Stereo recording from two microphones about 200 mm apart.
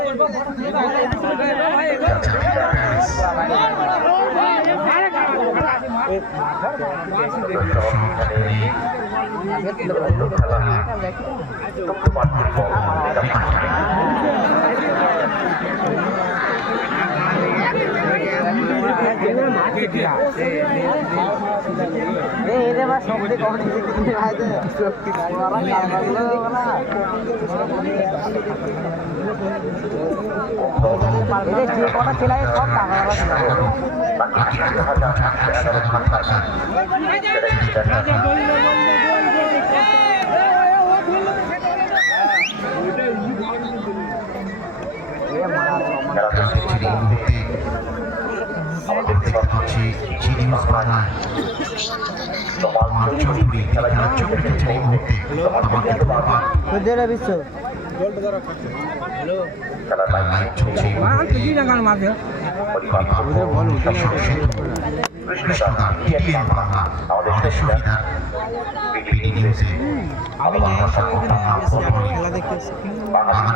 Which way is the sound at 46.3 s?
10° left (ahead or behind).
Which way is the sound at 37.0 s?
55° left (ahead or behind).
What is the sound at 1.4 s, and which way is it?
Speech, 50° left (ahead or behind).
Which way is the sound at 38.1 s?
45° left (ahead or behind).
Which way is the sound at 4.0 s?
50° left (ahead or behind).